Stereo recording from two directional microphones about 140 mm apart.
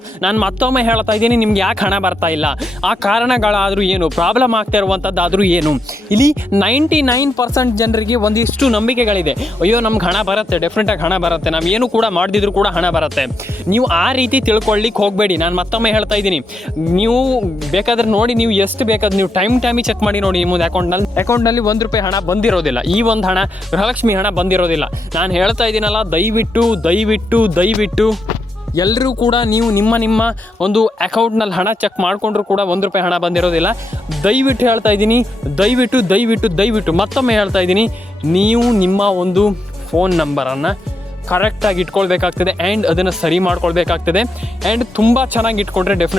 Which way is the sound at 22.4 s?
5° left (ahead or behind).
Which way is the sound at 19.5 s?
Centre (ahead or behind).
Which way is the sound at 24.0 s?
15° right (ahead or behind).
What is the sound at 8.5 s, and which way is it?
Speech, centre (ahead or behind).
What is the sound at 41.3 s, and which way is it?
Speech, 15° left (ahead or behind).